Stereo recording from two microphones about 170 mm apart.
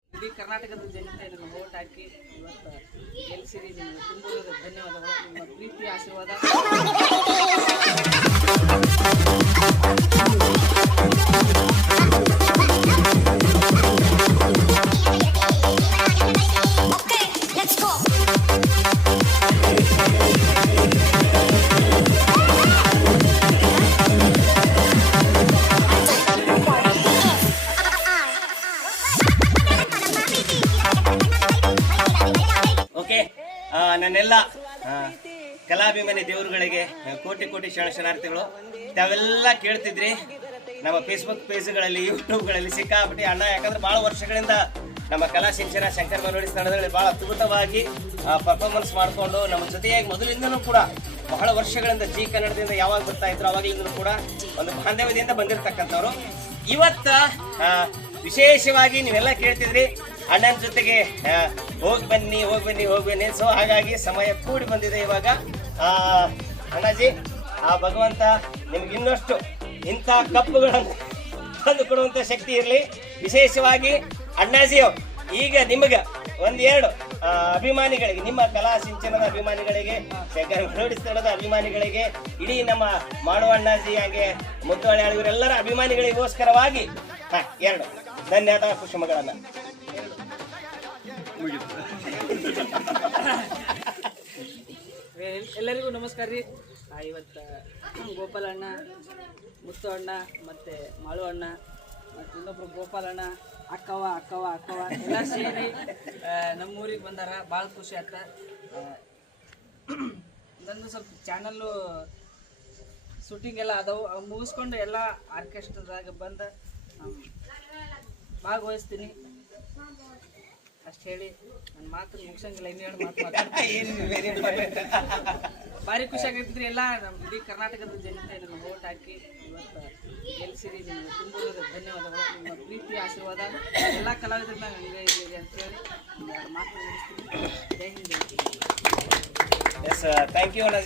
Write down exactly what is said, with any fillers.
ಇಡೀ ಕರ್ನಾಟಕದ ಜನತೆ ಇದನ್ನು ಓಟ್ ಹಾಕಿ ಇವತ್ತು ಗೆಲ್ಲಿಸಿರಿ. ನಿಮಗೆ ತುಂಬ ಧನ್ಯವಾದಗಳು. ನಿಮ್ಮ ಪ್ರೀತಿ ಆಶೀರ್ವಾದ ನನ್ನೆಲ್ಲ ಕಲಾಭಿಮಾನಿ ದೇವರುಗಳಿಗೆ ಕೋಟಿ ಕೋಟಿ ಶರಣ ಶರಣಾರ್ಥಿಗಳು. ತಾವೆಲ್ಲ ಕೇಳ್ತಿದ್ರಿ ನಮ್ಮ ಫೇಸ್ಬುಕ್ ಪೇಜ್ಗಳಲ್ಲಿ ಯೂಟ್ಯೂಬ್ಗಳಲ್ಲಿ ಸಿಕ್ಕಾಬಿಟ್ಟು ಅಣ್ಣ, ಯಾಕಂದ್ರೆ ಭಾಳ ವರ್ಷಗಳಿಂದ ನಮ್ಮ ಕಲಾ ಸಿಂಚನ ಶಂಕರ ಮೆಲೋಡಿ ಸ್ಥಳದಲ್ಲಿ ಭಾಳ ಅದ್ಭುತವಾಗಿ ಪರ್ಫಾರ್ಮೆನ್ಸ್ ಮಾಡಿಕೊಂಡು ನಮ್ಮ ಜೊತೆಯಾಗಿ ಮೊದಲಿಂದನೂ ಕೂಡ ಬಹಳ ವರ್ಷಗಳಿಂದ ಜಿ ಕನ್ನಡದಿಂದ ಯಾವಾಗ ಬರ್ತಾ ಇದ್ರು ಅವಾಗಲಿಂದನೂ ಕೂಡ ಒಂದು ಬಾಂಧವ್ಯದಿಂದ ಬಂದಿರತಕ್ಕಂಥವ್ರು. ಇವತ್ತ ವಿಶೇಷವಾಗಿ ನೀವೆಲ್ಲ ಕೇಳ್ತಿದ್ರಿ ಅಣ್ಣನ ಜೊತೆಗೆ ಹೋಗಿ ಬನ್ನಿ ಹೋಗಿ ಬನ್ನಿ ಹೋಗಿ ಬನ್ನಿ. ಸೊ ಹಾಗಾಗಿ ಸಮಯ ಕೂಡಿ ಬಂದಿದೆ ಇವಾಗ. ಅಣ್ಣಾಜಿ, ಆ ಭಗವಂತ ನಿಮ್ಗೆ ಇನ್ನಷ್ಟು ಇಂಥ ಕಪ್ಪುಗಳನ್ನು ತಂದು ಕೊಡುವಂತ ಶಕ್ತಿ ಇರಲಿ. ವಿಶೇಷವಾಗಿ ಅಣ್ಣಾಜಿಯು ಈಗ ನಿಮಗೆ ಒಂದೆರಡು ಅಭಿಮಾನಿಗಳಿಗೆ, ನಿಮ್ಮ ಕಲಾ ಸಿಂಚನದ ಅಭಿಮಾನಿಗಳಿಗೆ, ಶಂಕರ ಮೆಲೋಡಿ ಸ್ಥಳದ ಅಭಿಮಾನಿಗಳಿಗೆ, ಇಡೀ ನಮ್ಮ ಮಾಡು ಅಣ್ಣಾಜಿ ಹಾಗೆ ಮುತ್ತುವಳ್ಳಿ ಇವರೆಲ್ಲರ ಅಭಿಮಾನಿಗಳಿಗೋಸ್ಕರವಾಗಿ ಹಾ ಎರಡು ಧನ್ಯವಾದ ಕುಸುಮಗಳನ್ನ. ಎಲ್ಲರಿಗೂ ನಮಸ್ಕಾರ ರೀ. ಇವತ್ತು ಗೋಪಾಲ ಅಣ್ಣ, ಮುತ್ತು ಅಣ್ಣ ಮತ್ತು ಮಾಳು ಅಣ್ಣ ಮತ್ತು ಇನ್ನೊಬ್ರು ಗೋಪಾಲ ಅಣ್ಣ, ಅಕ್ಕವ ಅಕ್ಕವ ಅಕ್ಕವ ಎಲ್ಲ ಸೇರಿ ನಮ್ಮೂರಿಗೆ ಬಂದಾರ. ಭಾಳ ಖುಷಿ ಆಯ್ತ. ನಂದು ಸ್ವಲ್ಪ ಚಾನಲ್ಲು ಶೂಟಿಂಗ್ ಎಲ್ಲ ಅದಾವು, ಅವು ಮುಗಿಸ್ಕೊಂಡು ಎಲ್ಲ ಆರ್ಕೆಸ್ಟ್ರಾದಾಗ ಬಂದು ಭಾಗವಹಿಸ್ತೀನಿ ಅಷ್ಟು ಹೇಳಿ ನನ್ನ ಮಾತು ಮುಗಿಸಂಗಿಲ್ಲ. ಇನ್ನೆರಡು ಮಾತು ಮಾತಾಡ್ತೀನಿ. ಭಾರಿ ಖುಷಿ ಆಗೈತಿದ್ರಿ. ಎಲ್ಲ ನಮ್ಮ ಇಡೀ ಕರ್ನಾಟಕದ ಜನತೆ ಇದನ್ನು ಓಟ್ ಹಾಕಿ ಇವತ್ತು ಗೆಲ್ಲಿಸಿರಿ. ನಿಮಗೆ ತುಂಬ ಧನ್ಯವಾದಗಳು. ನಿಮ್ಮ ಪ್ರೀತಿ ಆಶೀರ್ವಾದ ಎಲ್ಲ ಕಲಾವಿದರನ್ನ ಹಂಗೆ ಇದೆ ಅಂತೇಳಿ ಮಾತು ಮುಗಿಸ್ತೀನಿ. ಜೈ ಹಿಂದ್. S, thank you.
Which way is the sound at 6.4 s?
Centre (ahead or behind).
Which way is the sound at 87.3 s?
50° left (ahead or behind).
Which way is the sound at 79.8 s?
Centre (ahead or behind).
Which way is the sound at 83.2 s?
40° left (ahead or behind).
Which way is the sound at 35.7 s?
50° left (ahead or behind).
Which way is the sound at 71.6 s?
50° left (ahead or behind).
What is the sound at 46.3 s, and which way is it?
Speech, 35° left (ahead or behind).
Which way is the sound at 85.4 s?
45° left (ahead or behind).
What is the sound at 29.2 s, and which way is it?
Music, centre (ahead or behind).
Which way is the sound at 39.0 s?
50° left (ahead or behind).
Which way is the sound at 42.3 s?
50° left (ahead or behind).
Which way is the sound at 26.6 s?
20° left (ahead or behind).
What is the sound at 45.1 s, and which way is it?
A man's voice, 50° left (ahead or behind).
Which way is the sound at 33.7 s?
50° left (ahead or behind).